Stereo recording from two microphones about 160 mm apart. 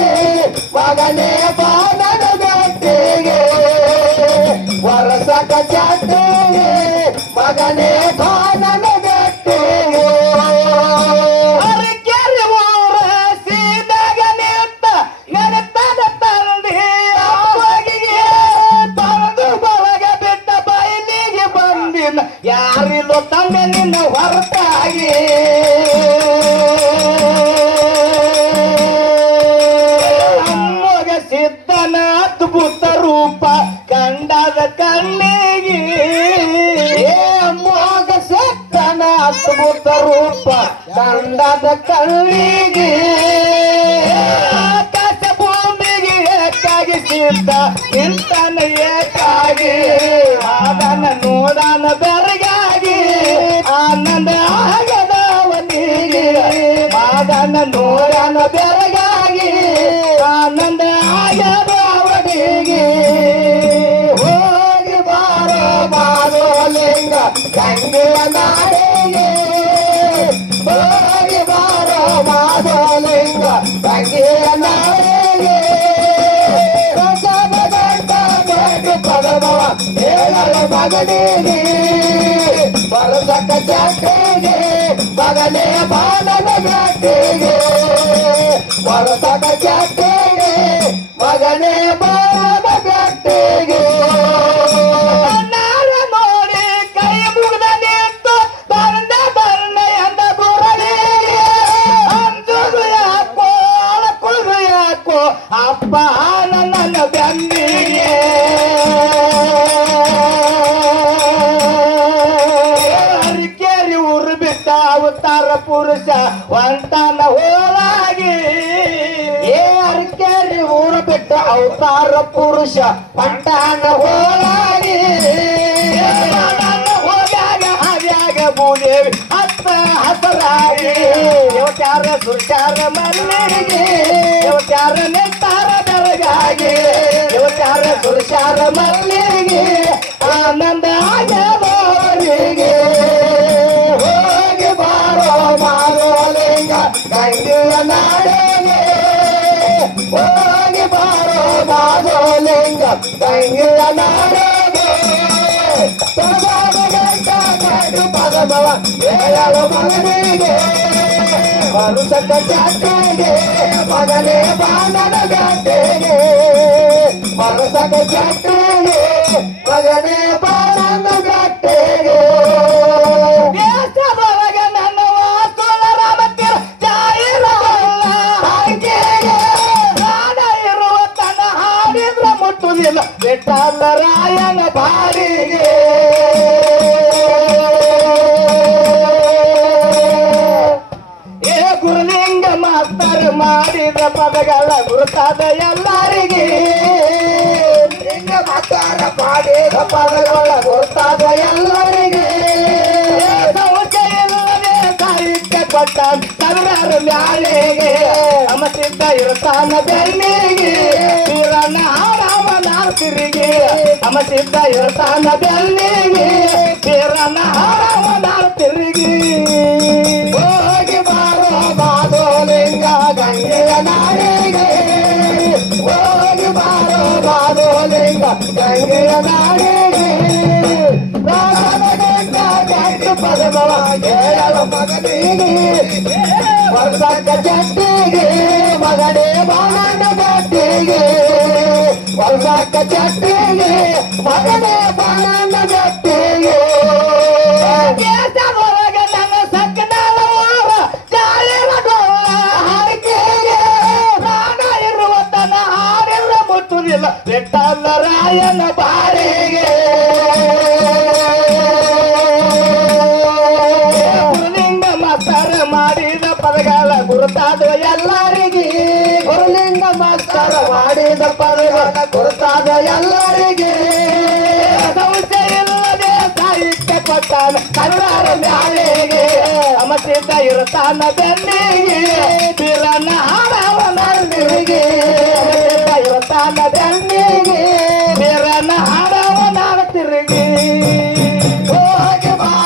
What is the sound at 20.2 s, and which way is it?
Music, 30° left (ahead or behind).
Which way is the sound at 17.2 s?
30° left (ahead or behind).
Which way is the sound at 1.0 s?
35° left (ahead or behind).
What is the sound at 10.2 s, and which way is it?
Music, 30° left (ahead or behind).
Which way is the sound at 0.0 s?
35° left (ahead or behind).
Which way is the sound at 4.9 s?
35° left (ahead or behind).